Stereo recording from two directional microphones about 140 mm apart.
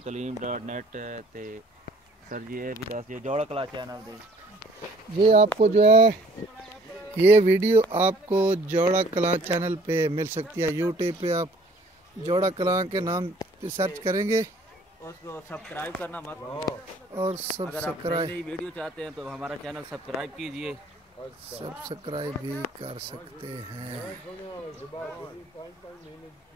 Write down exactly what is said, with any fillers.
Kaleem dot net ते sir जी ये भी दस दियो जोड़ा कला चैनल दे। ये आपको जो है ये वीडियो आपको जोड़ा कला चैनल पे मिल सकती है। यूट्यूब पे आप जोड़ा कला के नाम पे सर्च करेंगे, उसको सब्सक्राइब करना मत और सब्सक्राइब वीडियो चाहते हैं तो हमारा चैनल सब्सक्राइब कीजिए, सब्सक्राइब भी कर सकते हैं।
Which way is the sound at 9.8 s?
15° right (ahead or behind).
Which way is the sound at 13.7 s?
15° right (ahead or behind).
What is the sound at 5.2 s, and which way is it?
Speech, 45° right (ahead or behind).